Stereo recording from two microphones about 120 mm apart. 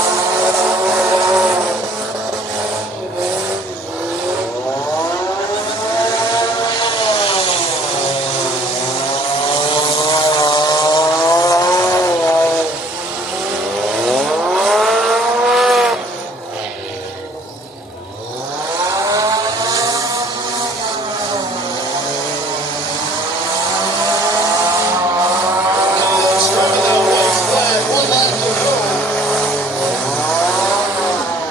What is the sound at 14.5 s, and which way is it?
Vehicle, centre (ahead or behind).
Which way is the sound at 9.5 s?
50° left (ahead or behind).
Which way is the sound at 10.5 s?
35° left (ahead or behind).